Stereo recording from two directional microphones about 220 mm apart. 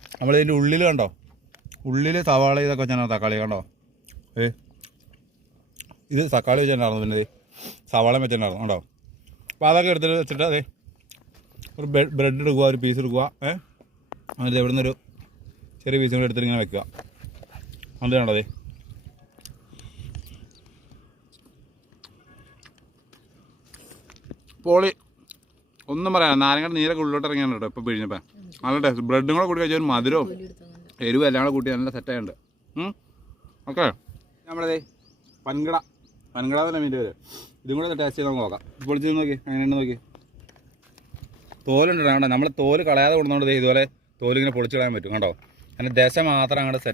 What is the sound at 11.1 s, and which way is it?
Biting, 30° right (ahead or behind).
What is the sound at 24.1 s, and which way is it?
Biting, centre (ahead or behind).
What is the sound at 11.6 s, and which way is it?
A man's voice, 30° right (ahead or behind).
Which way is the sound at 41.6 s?
40° right (ahead or behind).